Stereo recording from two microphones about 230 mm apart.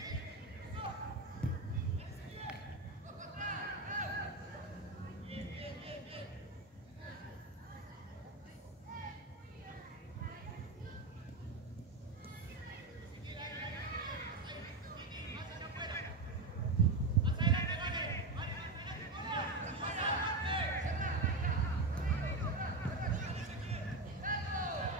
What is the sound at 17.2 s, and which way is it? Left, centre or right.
Sheep, centre.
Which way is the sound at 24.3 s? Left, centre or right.
Right.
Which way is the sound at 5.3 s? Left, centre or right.
Right.